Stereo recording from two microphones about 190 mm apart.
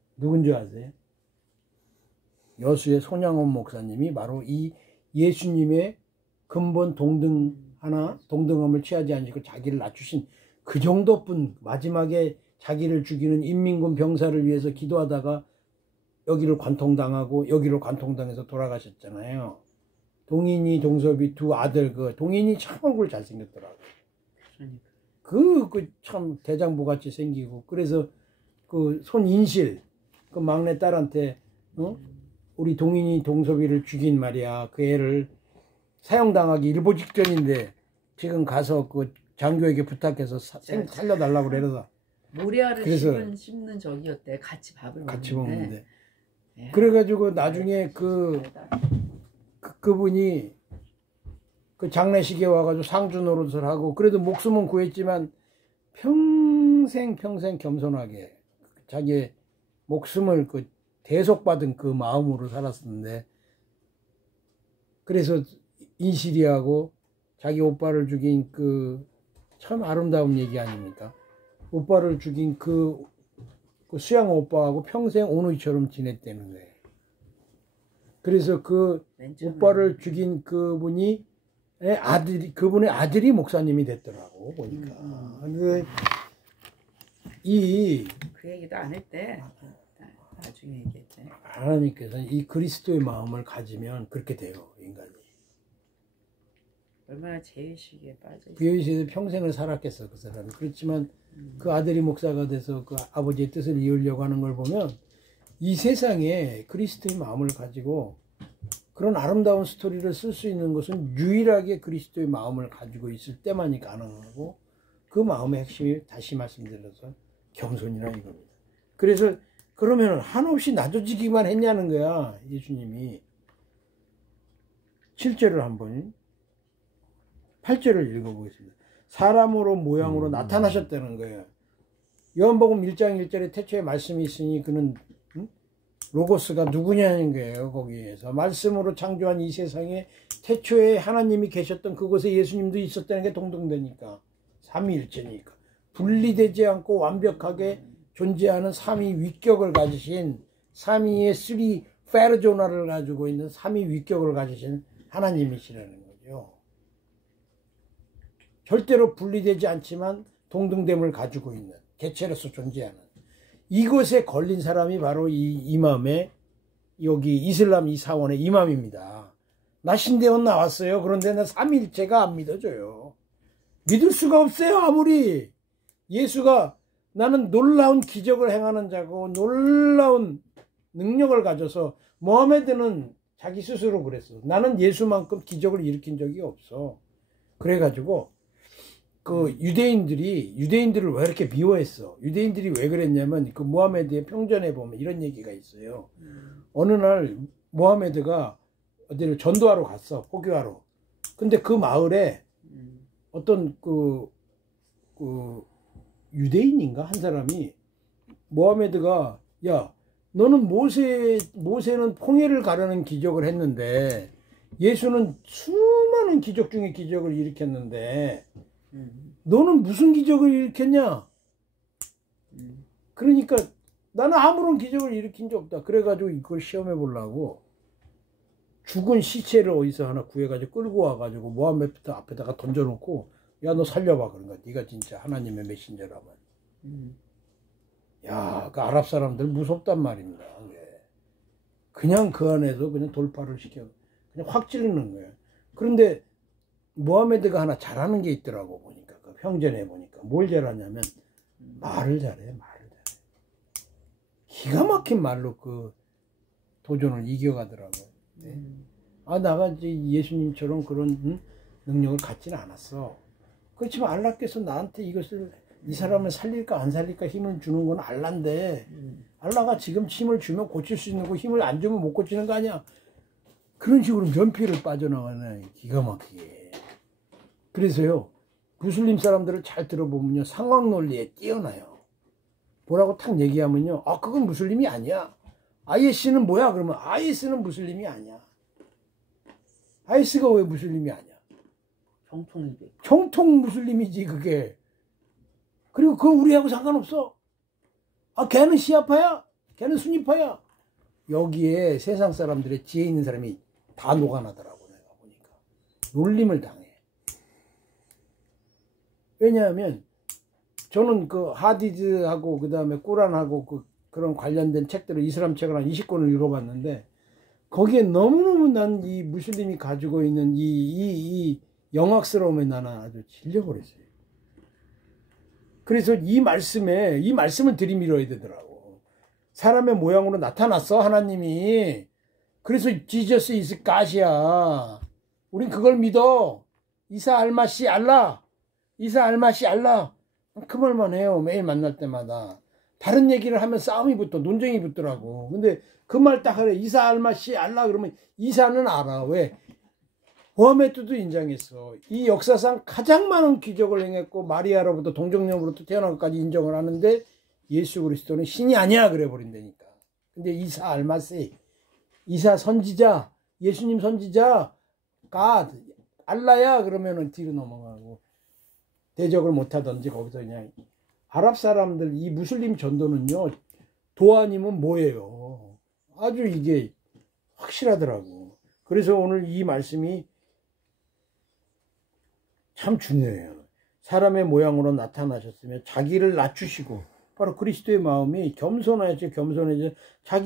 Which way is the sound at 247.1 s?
25° right (ahead or behind).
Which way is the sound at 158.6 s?
30° right (ahead or behind).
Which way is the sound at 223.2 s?
25° right (ahead or behind).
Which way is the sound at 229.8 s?
30° right (ahead or behind).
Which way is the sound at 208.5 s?
35° right (ahead or behind).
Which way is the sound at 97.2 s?
55° right (ahead or behind).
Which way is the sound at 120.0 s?
20° right (ahead or behind).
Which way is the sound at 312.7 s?
20° right (ahead or behind).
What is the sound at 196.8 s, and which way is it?
Speech, 20° right (ahead or behind).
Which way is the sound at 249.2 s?
25° right (ahead or behind).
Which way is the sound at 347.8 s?
40° right (ahead or behind).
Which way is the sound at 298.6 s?
20° right (ahead or behind).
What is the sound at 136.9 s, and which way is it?
Speech, 25° right (ahead or behind).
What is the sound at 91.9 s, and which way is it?
Speech, 25° right (ahead or behind).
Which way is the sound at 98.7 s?
20° right (ahead or behind).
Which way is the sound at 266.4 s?
25° right (ahead or behind).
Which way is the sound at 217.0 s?
25° right (ahead or behind).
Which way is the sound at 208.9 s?
20° right (ahead or behind).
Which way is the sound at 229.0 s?
35° right (ahead or behind).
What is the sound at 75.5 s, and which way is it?
Speech, 15° right (ahead or behind).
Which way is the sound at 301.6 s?
20° right (ahead or behind).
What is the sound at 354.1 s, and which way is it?
Speech, 25° right (ahead or behind).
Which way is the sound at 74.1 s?
25° right (ahead or behind).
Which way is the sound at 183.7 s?
30° right (ahead or behind).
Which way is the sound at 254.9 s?
30° right (ahead or behind).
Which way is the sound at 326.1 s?
25° right (ahead or behind).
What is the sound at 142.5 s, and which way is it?
Speech, 40° right (ahead or behind).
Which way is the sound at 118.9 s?
35° right (ahead or behind).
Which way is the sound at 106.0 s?
25° right (ahead or behind).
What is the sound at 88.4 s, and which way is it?
Speech, 55° right (ahead or behind).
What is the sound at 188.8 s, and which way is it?
Speech, 20° right (ahead or behind).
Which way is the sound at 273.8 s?
20° right (ahead or behind).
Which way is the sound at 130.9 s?
20° right (ahead or behind).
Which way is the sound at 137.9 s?
25° right (ahead or behind).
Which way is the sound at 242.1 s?
20° right (ahead or behind).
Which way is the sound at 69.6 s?
15° right (ahead or behind).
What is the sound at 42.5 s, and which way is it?
Speech, 50° right (ahead or behind).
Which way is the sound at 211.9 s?
20° right (ahead or behind).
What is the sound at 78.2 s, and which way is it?
Speech, 25° right (ahead or behind).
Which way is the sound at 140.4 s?
35° right (ahead or behind).